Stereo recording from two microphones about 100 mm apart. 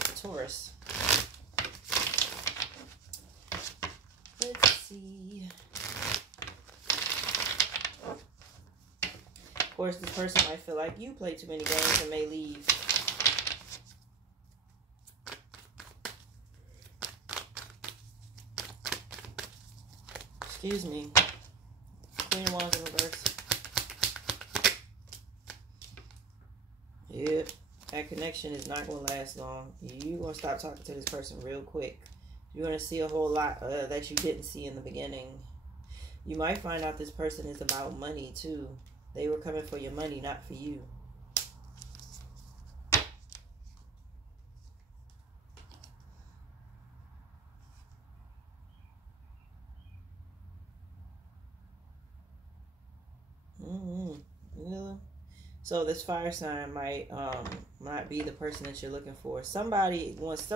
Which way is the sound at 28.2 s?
40° right (ahead or behind).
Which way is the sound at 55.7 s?
35° right (ahead or behind).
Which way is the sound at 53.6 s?
30° right (ahead or behind).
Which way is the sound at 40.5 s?
35° right (ahead or behind).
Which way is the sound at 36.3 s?
40° right (ahead or behind).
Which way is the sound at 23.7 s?
10° right (ahead or behind).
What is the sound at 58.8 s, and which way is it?
Speech, 35° right (ahead or behind).